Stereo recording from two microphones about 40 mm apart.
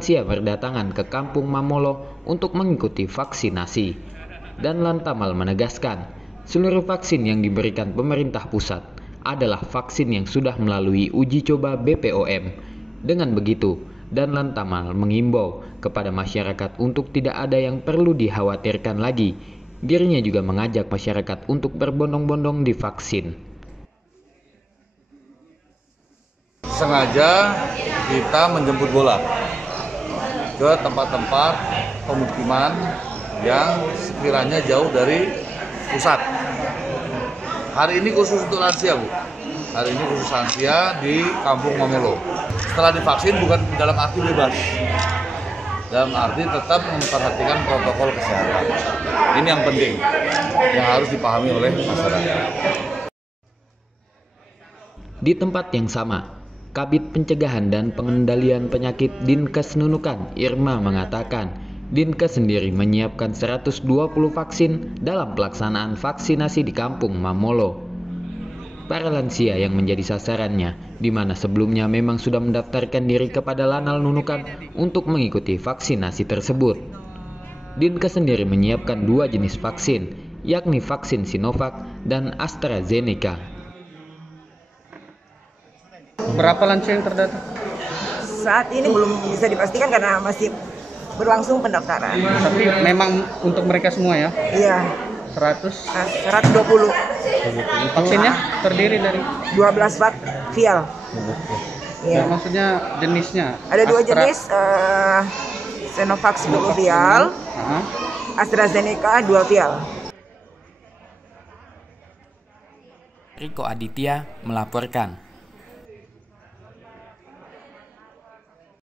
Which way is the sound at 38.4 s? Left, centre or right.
Right.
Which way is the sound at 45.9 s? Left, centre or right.
Right.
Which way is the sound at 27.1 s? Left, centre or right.
Centre.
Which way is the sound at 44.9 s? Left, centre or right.
Centre.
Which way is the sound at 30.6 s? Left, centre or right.
Right.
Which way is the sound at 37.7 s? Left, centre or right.
Right.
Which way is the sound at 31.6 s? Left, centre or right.
Centre.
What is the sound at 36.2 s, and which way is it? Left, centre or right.
Chatter, centre.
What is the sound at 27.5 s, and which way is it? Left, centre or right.
A man's voice, centre.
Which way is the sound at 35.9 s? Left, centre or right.
Centre.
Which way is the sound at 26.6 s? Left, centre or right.
Centre.